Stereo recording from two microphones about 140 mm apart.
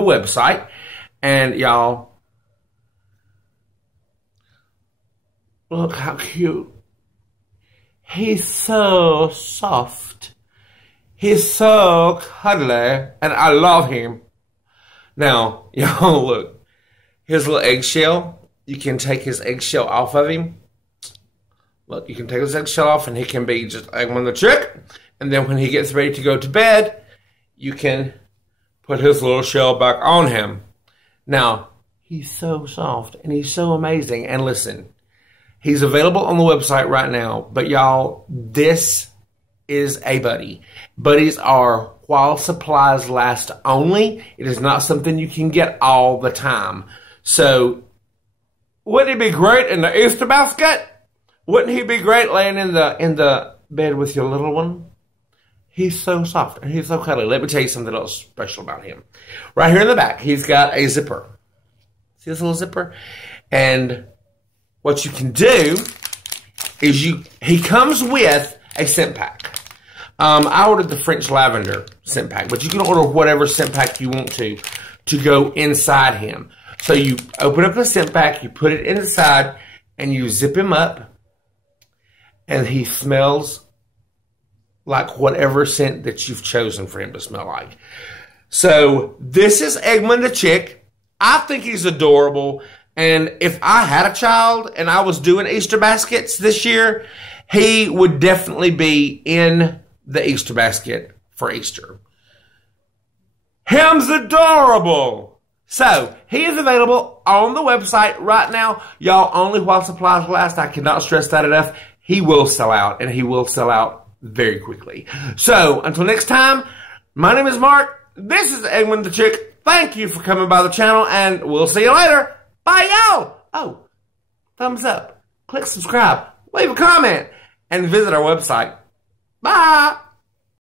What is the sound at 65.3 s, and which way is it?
Speech, 5° right (ahead or behind).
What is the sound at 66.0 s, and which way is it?
Crumpling, 25° left (ahead or behind).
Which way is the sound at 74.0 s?
10° left (ahead or behind).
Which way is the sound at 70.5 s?
10° right (ahead or behind).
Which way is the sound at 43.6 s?
5° right (ahead or behind).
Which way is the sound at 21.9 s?
Centre (ahead or behind).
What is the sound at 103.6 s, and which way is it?
Speech, 5° right (ahead or behind).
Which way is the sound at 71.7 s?
10° left (ahead or behind).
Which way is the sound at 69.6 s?
15° left (ahead or behind).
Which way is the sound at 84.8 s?
5° right (ahead or behind).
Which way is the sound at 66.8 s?
Centre (ahead or behind).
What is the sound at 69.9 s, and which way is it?
Computer keyboard, 5° right (ahead or behind).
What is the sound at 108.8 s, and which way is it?
Speech, 15° right (ahead or behind).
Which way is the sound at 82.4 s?
10° right (ahead or behind).